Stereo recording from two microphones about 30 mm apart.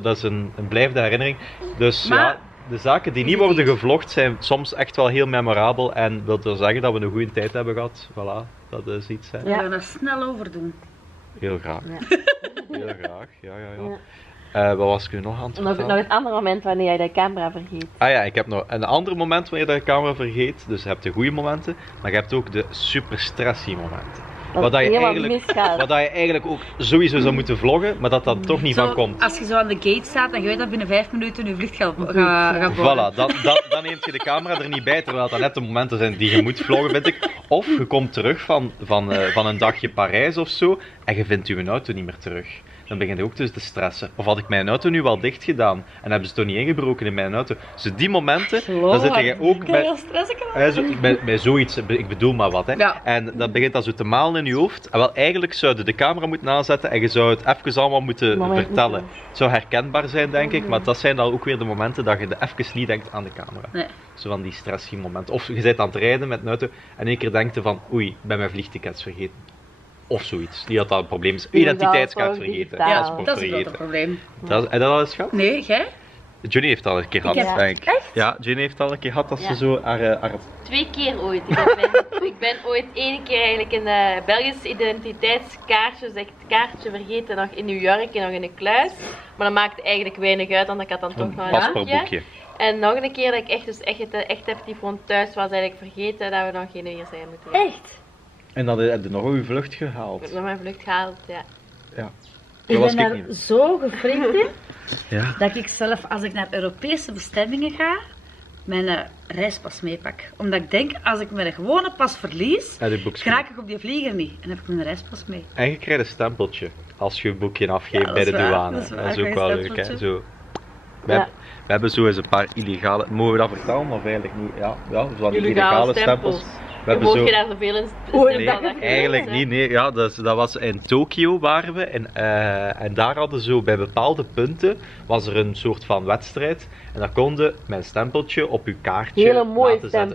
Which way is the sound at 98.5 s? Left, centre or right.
Centre.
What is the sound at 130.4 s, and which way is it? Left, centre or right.
Speech, right.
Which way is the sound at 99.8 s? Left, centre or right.
Centre.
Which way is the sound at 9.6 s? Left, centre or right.
Right.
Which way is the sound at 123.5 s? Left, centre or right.
Right.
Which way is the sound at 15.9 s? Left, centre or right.
Right.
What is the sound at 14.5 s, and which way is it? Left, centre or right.
Speech, centre.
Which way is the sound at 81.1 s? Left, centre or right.
Left.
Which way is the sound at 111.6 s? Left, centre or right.
Right.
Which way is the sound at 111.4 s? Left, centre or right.
Right.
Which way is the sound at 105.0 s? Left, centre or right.
Right.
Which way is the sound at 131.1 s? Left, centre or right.
Centre.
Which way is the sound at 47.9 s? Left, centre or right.
Centre.